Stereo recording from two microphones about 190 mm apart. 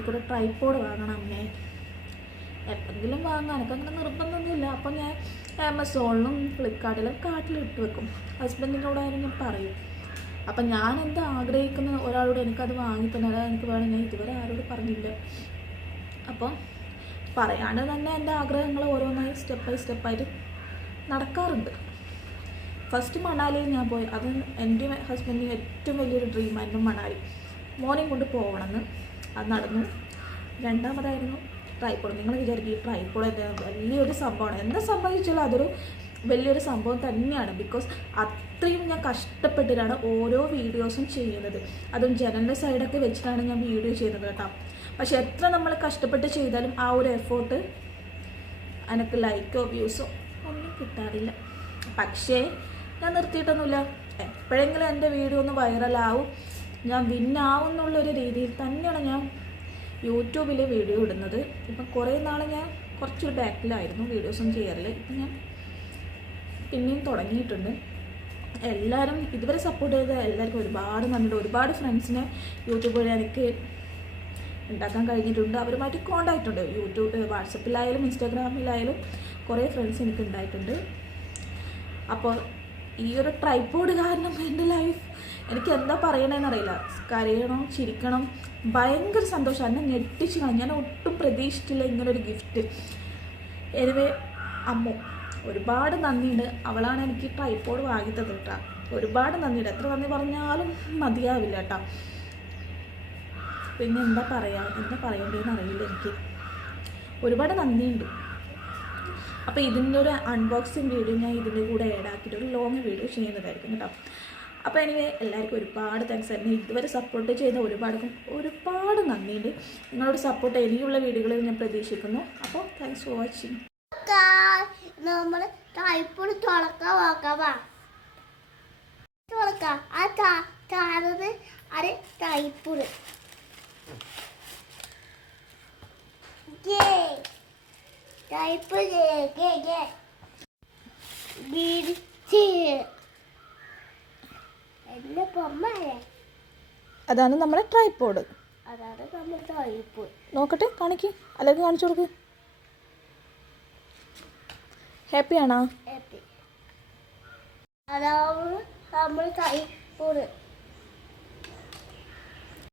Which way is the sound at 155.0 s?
15° left (ahead or behind).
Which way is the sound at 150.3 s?
20° left (ahead or behind).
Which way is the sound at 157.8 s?
15° left (ahead or behind).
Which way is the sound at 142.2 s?
15° left (ahead or behind).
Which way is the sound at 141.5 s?
10° left (ahead or behind).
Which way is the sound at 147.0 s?
15° left (ahead or behind).